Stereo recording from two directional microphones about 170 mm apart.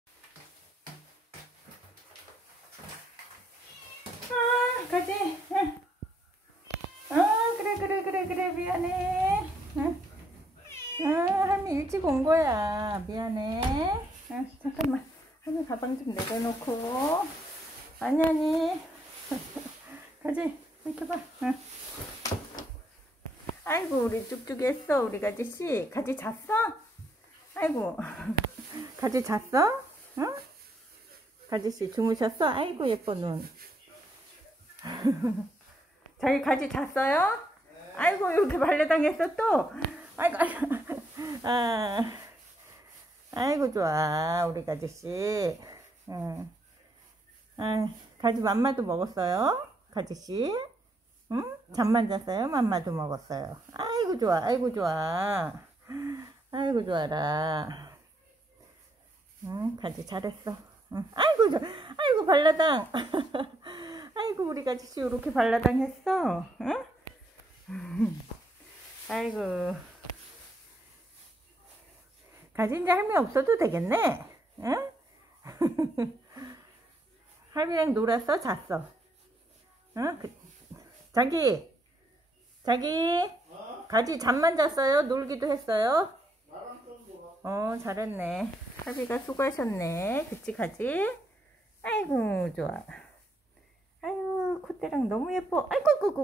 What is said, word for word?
Kasih. 아, 그래, 그래, 그래, 그래, 미안해. 응? 아, 할미 일찍 온 거야. 미안해. 아, 잠깐만. 할미 가방 좀 내려놓고. 아니, 아니. 가지, 이렇게 봐. 응. 아이고, 우리 쭉쭉 했어, 우리 가지씨. 가지 잤어? 아이고. 가지 잤어? 응? 가지씨 주무셨어? 아이고, 예뻐, 눈. 자기 가지 잤어요? 네. 아이고 이렇게 발레당했어 또. 아이고 아, 아이고 좋아 우리 가지씨. 응. 아, 가지 맘마도 먹었어요 가지씨. 응? 잠만 잤어요? 맘마도 먹었어요. 아이고 좋아 아이고 좋아 아이고 좋아라. 응, 가지 잘했어. 응. 아이고 좋아 아이고 발라당. 아이고 우리 가지씨 이렇게 발라당 했어. 응? 아이고 가지 이제 할미 없어도 되겠네. 응? 할미랑 놀았어? 잤어? 응? 그, 자기 자기 어? 가지 잠만 잤어요? 놀기도 했어요? 어 잘했네. 할미가 수고하셨네. 그치 가지? 아이고 좋아. 아유 콧대랑 너무 예뻐. 아이고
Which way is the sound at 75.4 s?
20° right (ahead or behind).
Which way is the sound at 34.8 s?
25° right (ahead or behind).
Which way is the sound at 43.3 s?
20° right (ahead or behind).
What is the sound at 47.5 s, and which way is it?
A woman's voice, 20° right (ahead or behind).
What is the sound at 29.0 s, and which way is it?
Speech, 20° right (ahead or behind).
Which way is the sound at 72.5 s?
15° right (ahead or behind).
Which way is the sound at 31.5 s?
20° right (ahead or behind).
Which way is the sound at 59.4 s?
20° right (ahead or behind).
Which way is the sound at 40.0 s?
10° right (ahead or behind).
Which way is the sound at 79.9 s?
20° right (ahead or behind).